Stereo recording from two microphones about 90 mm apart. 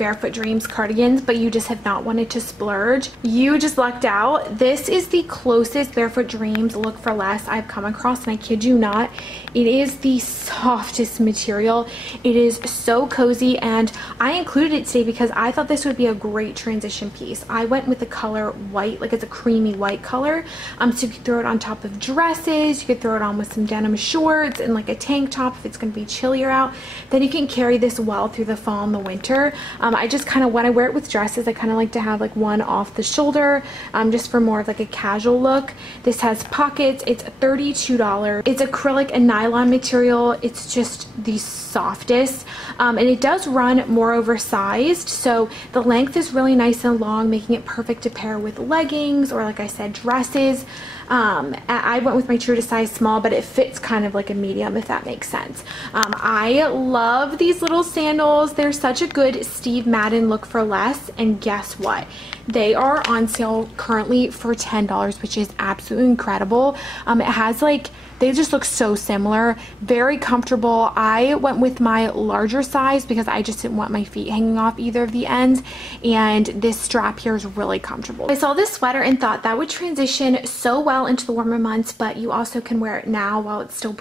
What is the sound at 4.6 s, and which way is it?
A woman's voice, centre (ahead or behind).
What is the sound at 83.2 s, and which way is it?
Speech, 10° right (ahead or behind).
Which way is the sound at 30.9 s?
45° right (ahead or behind).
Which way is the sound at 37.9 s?
30° right (ahead or behind).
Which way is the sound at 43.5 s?
15° right (ahead or behind).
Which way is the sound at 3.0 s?
5° right (ahead or behind).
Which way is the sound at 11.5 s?
10° right (ahead or behind).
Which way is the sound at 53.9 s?
15° right (ahead or behind).